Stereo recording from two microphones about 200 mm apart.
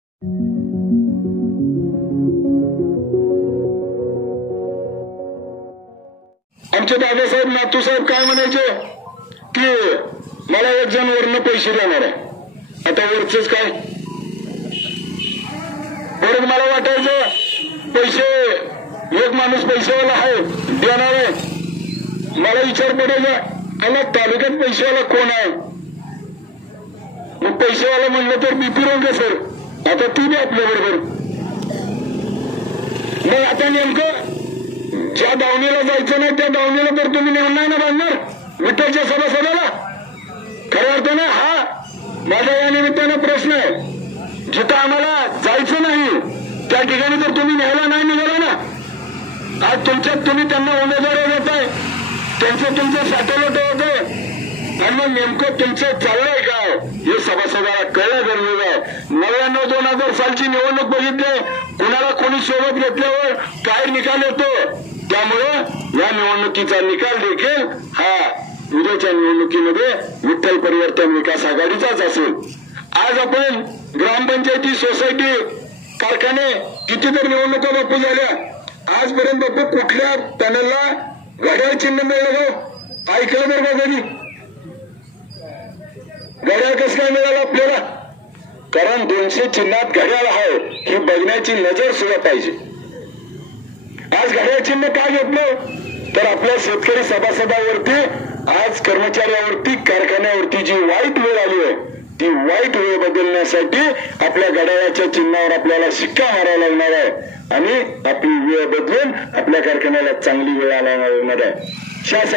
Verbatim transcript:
आमचे दादासाहेब नातूसाहेब काय म्हणायचे की मला एक जण वरनं पैसे देणार आहे, आता वरच काय बरं मला वाटायचं पैसे एक माणूस पैसेवाला आहे देणार आहे, मला विचार पडायचा त्याला तालुक्यात पैसेवाला कोण आहे, मग पैसेवाला म्हणलं तर बीपी रोंगे सर, आता ती बी आपल्या बरोबर. मग आता नेमकं ज्या दावणीला जायचं नाही त्या दावणीला तर तुम्ही नेऊन नाही ना बांधणार विठ्ठलच्या सभासदाला, खऱ्या अर्थानं हा माझा या निमित्तानं प्रश्न आहे. जिथं आम्हाला जायचं नाही त्या ठिकाणी तर तुम्ही न्यायला नाही निघाला ना. आज तुमच्यात तुम्ही त्यांना उमेदवारी देताय, त्यांचं तुमचं सॅटेलाइट होत आहे, आणि मग नेमकं तुमचं चाललंय काय हे सभासदाला कळलं गरजेचं आहे. नव्याण्णव दोन हजार सालची निवडणूक बघितली, कुणाला कोणी सोबत घेतल्यावर काय निकाल येतो, त्यामुळं या निवडणुकीचा निकाल देखील हा उद्याच्या निवडणुकीमध्ये विठ्ठल परिवर्तन विकास आघाडीचाच असेल. आज आपण ग्रामपंचायती, सोसायटी, कारखाने कितीतरी निवडणुका बापू झाल्या, आजपर्यंत बापू कुठल्या पॅनलला घड्याळ चिन्ह मिळलं का ऐकलं बरं का कधी? घड्याळ कसं काय मिळालं आपल्याला? कारण दोनशे चिन्हात घड्याळ आहे ही बघण्याची नजर सुद्धा पाहिजे. आज घड्याळ चिन्ह का घेतलं तर आपल्या शेतकरी सभासदावरती, आज कर्मचाऱ्यावरती, कारखान्यावरती जी वाईट वेळ आली आहे ती वाईट वेळ बदलण्यासाठी आपल्या घड्याळाच्या चिन्हावर आपल्याला शिक्का मारावा लागणार आहे, आणि आपली वेळ बदलून आपल्या कारखान्याला चांगली वेळ आणावी लागणार आहे.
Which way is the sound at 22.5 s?
65° right (ahead or behind).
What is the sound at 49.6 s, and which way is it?
A man's voice, 65° right (ahead or behind).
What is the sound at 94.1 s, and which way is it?
A man's voice, 75° right (ahead or behind).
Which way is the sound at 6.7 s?
65° right (ahead or behind).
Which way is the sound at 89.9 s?
75° right (ahead or behind).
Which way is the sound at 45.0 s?
65° right (ahead or behind).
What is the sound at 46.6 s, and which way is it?
A man's voice, 60° right (ahead or behind).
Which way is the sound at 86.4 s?
70° right (ahead or behind).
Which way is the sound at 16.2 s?
60° right (ahead or behind).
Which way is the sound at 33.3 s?
65° right (ahead or behind).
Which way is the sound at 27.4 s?
60° right (ahead or behind).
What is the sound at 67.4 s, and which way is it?
A man's voice, 60° right (ahead or behind).